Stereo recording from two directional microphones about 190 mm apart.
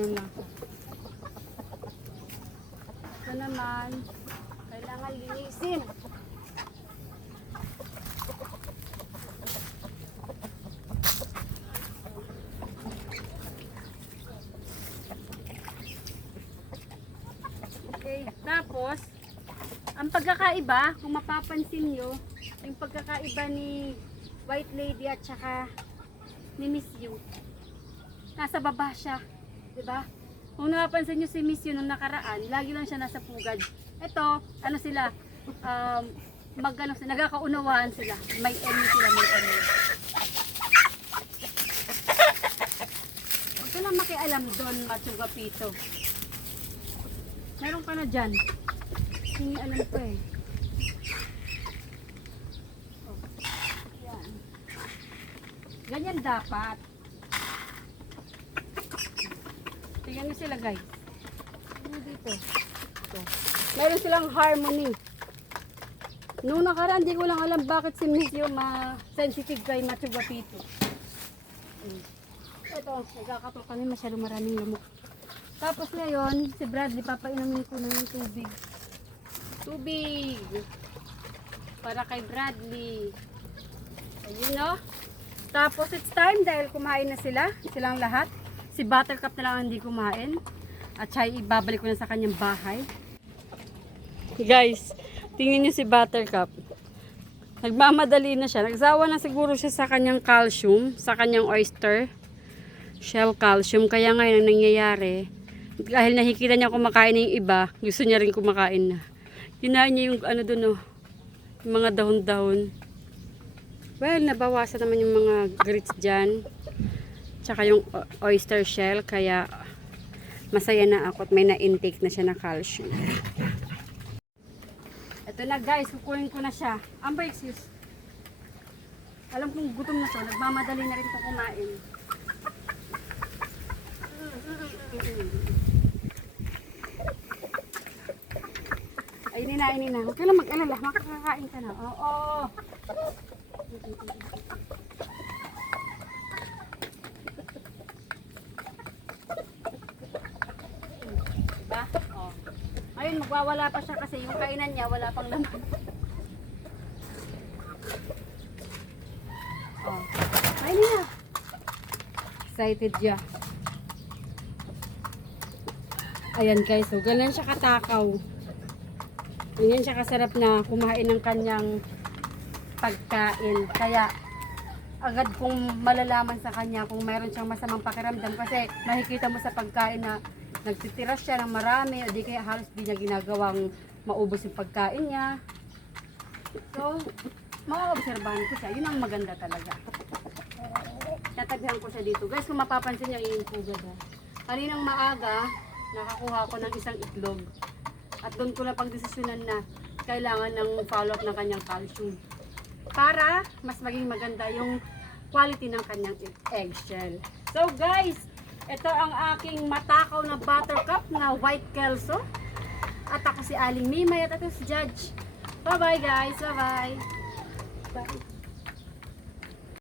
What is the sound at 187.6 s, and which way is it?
Speech, centre (ahead or behind).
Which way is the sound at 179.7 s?
15° left (ahead or behind).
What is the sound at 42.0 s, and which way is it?
Chicken, 5° left (ahead or behind).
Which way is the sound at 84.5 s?
Centre (ahead or behind).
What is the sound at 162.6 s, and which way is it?
Speech, 45° left (ahead or behind).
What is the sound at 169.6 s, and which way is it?
Speech, 55° left (ahead or behind).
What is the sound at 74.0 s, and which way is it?
Speech, 15° left (ahead or behind).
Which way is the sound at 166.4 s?
55° left (ahead or behind).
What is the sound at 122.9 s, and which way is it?
Roar, 50° right (ahead or behind).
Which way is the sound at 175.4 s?
10° left (ahead or behind).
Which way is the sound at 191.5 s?
Centre (ahead or behind).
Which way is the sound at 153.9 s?
15° left (ahead or behind).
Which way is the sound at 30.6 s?
5° right (ahead or behind).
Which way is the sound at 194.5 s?
15° left (ahead or behind).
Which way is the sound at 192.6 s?
15° left (ahead or behind).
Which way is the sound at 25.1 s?
Centre (ahead or behind).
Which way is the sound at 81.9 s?
Centre (ahead or behind).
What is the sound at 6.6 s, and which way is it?
Chicken, 55° right (ahead or behind).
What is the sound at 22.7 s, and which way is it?
Bird, 15° left (ahead or behind).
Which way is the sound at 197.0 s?
Centre (ahead or behind).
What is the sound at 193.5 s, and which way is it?
Speech, 40° right (ahead or behind).